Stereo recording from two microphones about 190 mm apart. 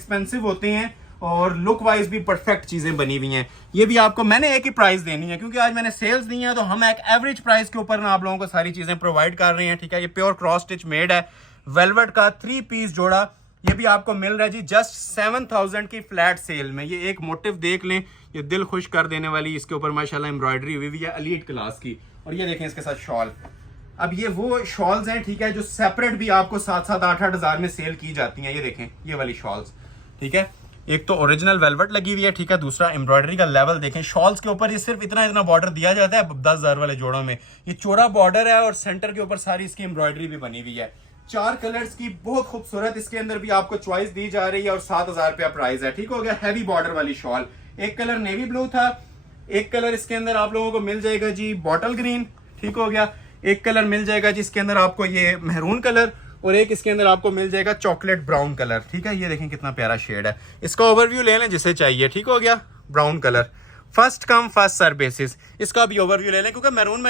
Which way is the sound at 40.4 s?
25° left (ahead or behind).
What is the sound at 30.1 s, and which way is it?
A man's voice, 40° left (ahead or behind).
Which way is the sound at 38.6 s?
60° left (ahead or behind).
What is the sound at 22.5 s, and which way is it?
Speech, centre (ahead or behind).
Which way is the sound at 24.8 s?
20° left (ahead or behind).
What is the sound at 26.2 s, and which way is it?
Speech, centre (ahead or behind).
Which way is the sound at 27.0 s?
15° left (ahead or behind).